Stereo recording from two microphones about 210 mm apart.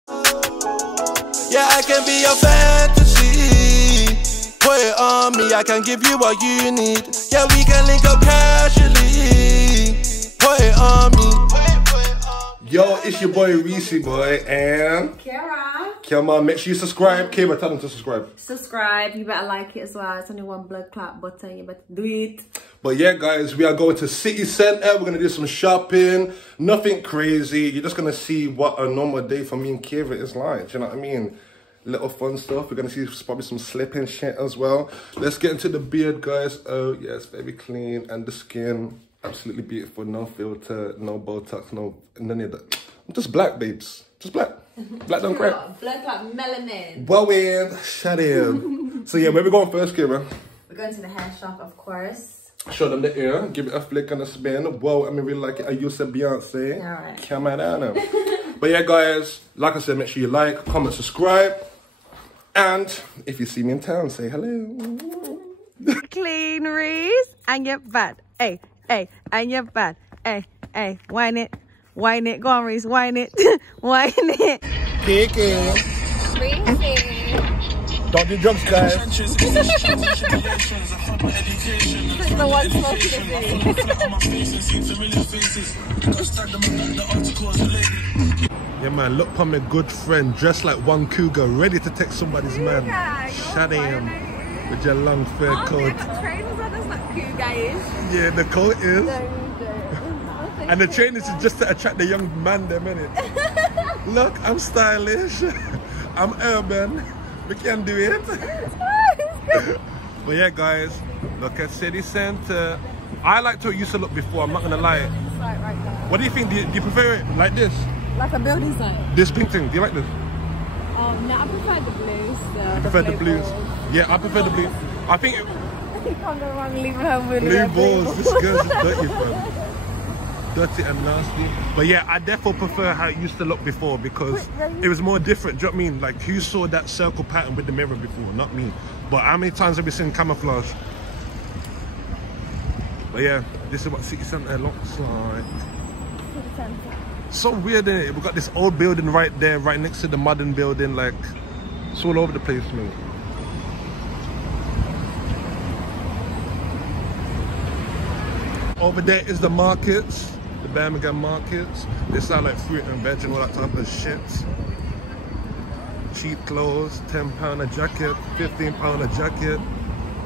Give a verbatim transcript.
Yeah, I can be your fantasy. Put it on me, I can give you what you need. Yeah, we can link up casually. Put it on me. Yo, it's your boy Reese Boy and Kara. Kara, make sure you subscribe. Kara, tell them to subscribe. Subscribe. You better like it as well. It's only one blood clot button. You better do it. But yeah, guys, we are going to City Centre. We're gonna do some shopping. Nothing crazy. You're just gonna see what a normal day for me and Kara is like. Do you know what I mean? Little fun stuff. We're gonna see probably some slipping shit as well. Let's get into the beard, guys. Oh yes, very clean, and the skin. Absolutely beautiful, no filter, no Botox, no none of that. I'm just black, babes. Just black. Black don't crack. Black like melanin. Well in, shut in. So yeah, where we going first, Kara? We're going to the hair shop, of course. Show them the ear, give it a flick and a spin. Whoa, I mean really like it. I used to Beyonce. Alright. Come on down. But yeah, guys, like I said, make sure you like, comment, subscribe. And if you see me in town, say hello. Clean, Reese, and you're bad. Hey. Hey, and you're bad. Hey, hey, whine it, whine it. Go on, Reese, whine it, whine it. Kiki. Reese. Don't do drugs, guys. She's the one smoking the Yeah, man, look for my good friend, dressed like one cougar, ready to take somebody's cougar, man. Shut him with your long fur oh, coat. Yeah, the coat is. No, and the trainers is just to attract the young man them, innit? Look, I'm stylish. I'm urban. We can do it. But yeah, guys, look at City Centre. I liked how it used to look before, I'm not gonna lie. What do you think? Do you, do you prefer it like this? Like a building site? This pink thing, do you like this? Um, no, I prefer the blues. The, I prefer the, the blues. Balls. Yeah, I prefer the blue. I think it, you can't go wrong leaving home with blue balls. This girl's dirty, fam. Dirty and nasty. But yeah, I definitely prefer how it used to look before because it was more different. Do you know what I mean? Like, who saw that circle pattern with the mirror before? Not me. But how many times have we seen camouflage? But yeah, this is what City Centre looks like. City Centre. So weird, isn't it? We've got this old building right there, right next to the modern building. Like, it's all over the place, mate. Over there is the markets, the Birmingham markets. They sell like fruit and veg and all that type of shit. Cheap clothes, ten pound a jacket, fifteen pound a jacket.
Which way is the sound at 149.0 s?
15° right (ahead or behind).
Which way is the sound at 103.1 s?
5° right (ahead or behind).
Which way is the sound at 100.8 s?
15° right (ahead or behind).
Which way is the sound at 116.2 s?
75° right (ahead or behind).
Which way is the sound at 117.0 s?
20° right (ahead or behind).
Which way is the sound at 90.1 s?
20° right (ahead or behind).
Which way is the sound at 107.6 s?
25° right (ahead or behind).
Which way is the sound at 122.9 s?
20° right (ahead or behind).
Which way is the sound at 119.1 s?
15° right (ahead or behind).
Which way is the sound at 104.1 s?
15° right (ahead or behind).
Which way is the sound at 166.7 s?
20° right (ahead or behind).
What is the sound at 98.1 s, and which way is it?
Speech, 15° right (ahead or behind).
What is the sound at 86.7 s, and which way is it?
Music, 45° left (ahead or behind).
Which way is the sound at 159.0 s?
15° right (ahead or behind).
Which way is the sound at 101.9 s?
90° right.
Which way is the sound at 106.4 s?
25° right (ahead or behind).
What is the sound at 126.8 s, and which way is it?
Speech, 5° right (ahead or behind).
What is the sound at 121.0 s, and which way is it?
Speech, 30° left (ahead or behind).